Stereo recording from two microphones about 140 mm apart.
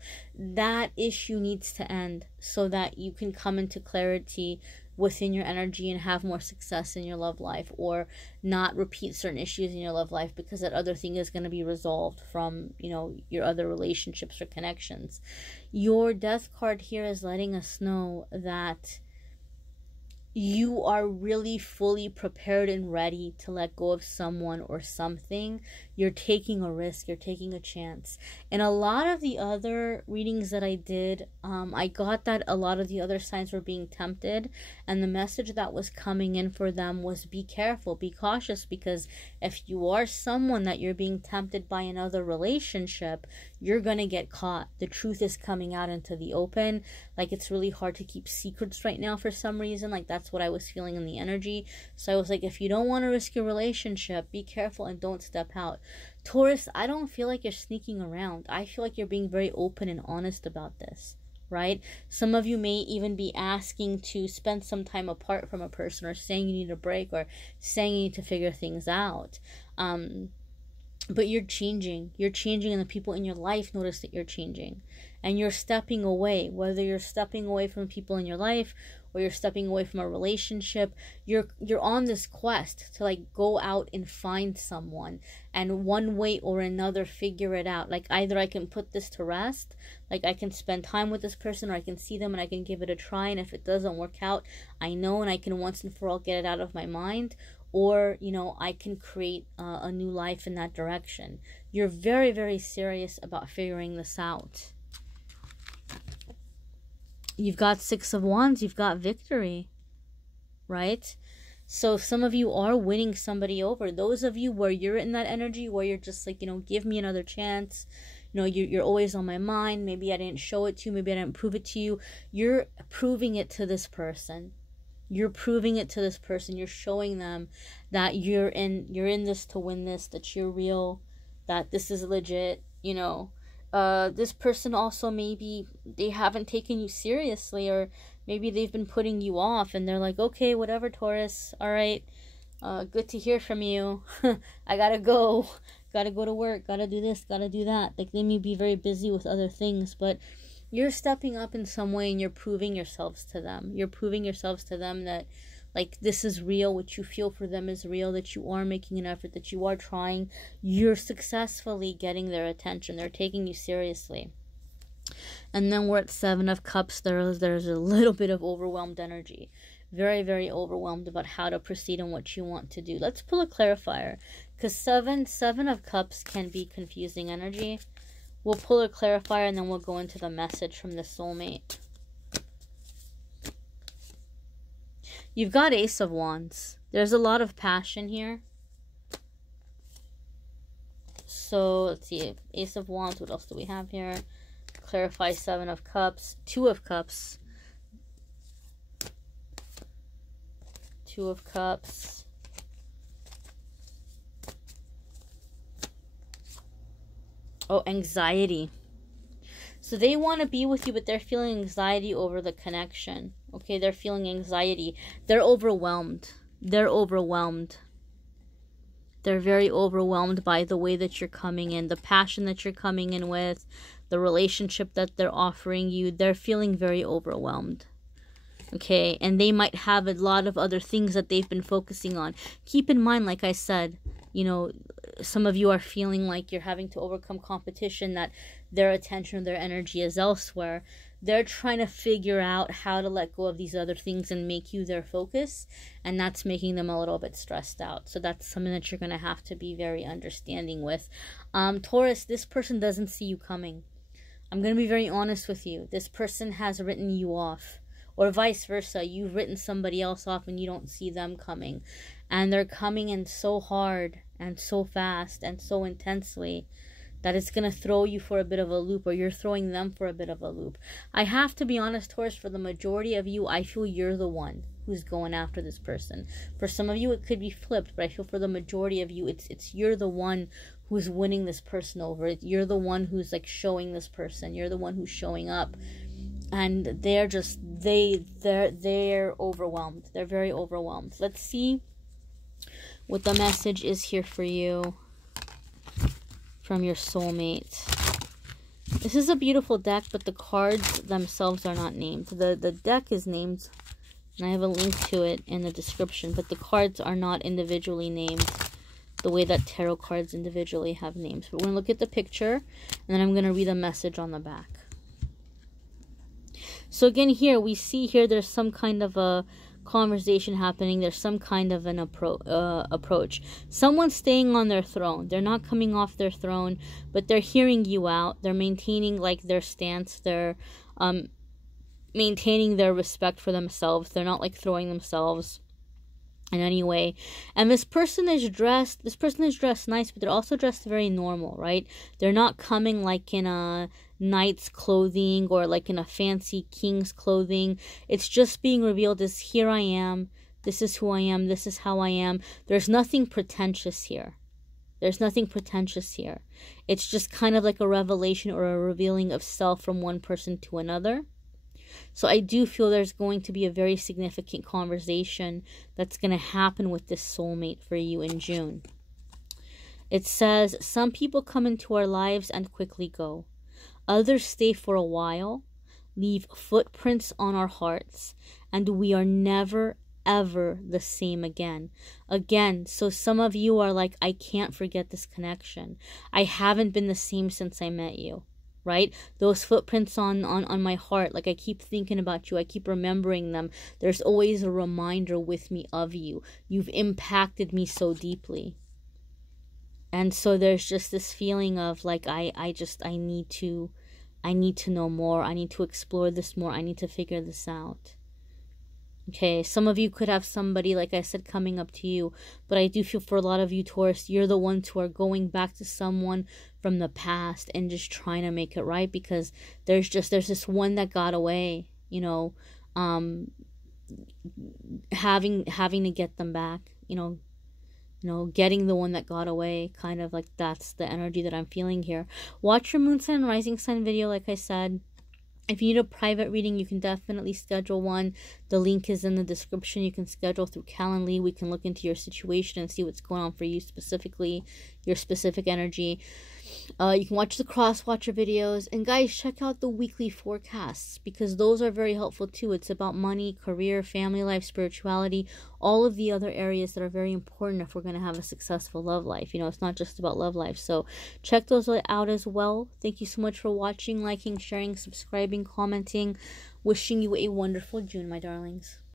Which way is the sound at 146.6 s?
40° left (ahead or behind).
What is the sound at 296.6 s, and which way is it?
Speech, 5° right (ahead or behind).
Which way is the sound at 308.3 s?
20° left (ahead or behind).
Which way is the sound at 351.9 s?
5° right (ahead or behind).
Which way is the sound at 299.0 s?
5° right (ahead or behind).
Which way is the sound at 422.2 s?
Centre (ahead or behind).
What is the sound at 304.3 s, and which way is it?
Speech, 5° right (ahead or behind).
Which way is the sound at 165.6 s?
10° left (ahead or behind).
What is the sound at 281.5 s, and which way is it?
A woman's voice, 5° right (ahead or behind).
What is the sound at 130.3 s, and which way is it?
Speech, 45° left (ahead or behind).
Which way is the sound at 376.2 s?
5° right (ahead or behind).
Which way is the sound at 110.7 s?
Centre (ahead or behind).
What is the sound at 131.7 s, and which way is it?
Speech, centre (ahead or behind).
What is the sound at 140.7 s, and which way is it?
Speech, 10° right (ahead or behind).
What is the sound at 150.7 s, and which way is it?
Speech, 15° right (ahead or behind).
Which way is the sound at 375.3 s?
5° right (ahead or behind).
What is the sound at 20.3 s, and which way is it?
Speech, 5° right (ahead or behind).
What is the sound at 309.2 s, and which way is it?
A woman's voice, 5° right (ahead or behind).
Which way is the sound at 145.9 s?
10° left (ahead or behind).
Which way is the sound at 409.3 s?
5° right (ahead or behind).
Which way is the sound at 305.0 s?
5° right (ahead or behind).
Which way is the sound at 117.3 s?
10° right (ahead or behind).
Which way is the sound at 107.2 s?
5° left (ahead or behind).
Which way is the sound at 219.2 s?
5° left (ahead or behind).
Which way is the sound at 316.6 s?
5° right (ahead or behind).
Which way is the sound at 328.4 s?
5° right (ahead or behind).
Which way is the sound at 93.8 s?
10° right (ahead or behind).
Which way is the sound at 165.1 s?
Centre (ahead or behind).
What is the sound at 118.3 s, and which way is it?
Speech, centre (ahead or behind).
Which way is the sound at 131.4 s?
15° left (ahead or behind).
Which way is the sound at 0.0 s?
10° right (ahead or behind).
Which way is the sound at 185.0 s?
5° right (ahead or behind).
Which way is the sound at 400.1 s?
5° right (ahead or behind).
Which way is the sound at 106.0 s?
30° right (ahead or behind).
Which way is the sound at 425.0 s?
5° right (ahead or behind).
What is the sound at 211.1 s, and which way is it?
Speech, 5° right (ahead or behind).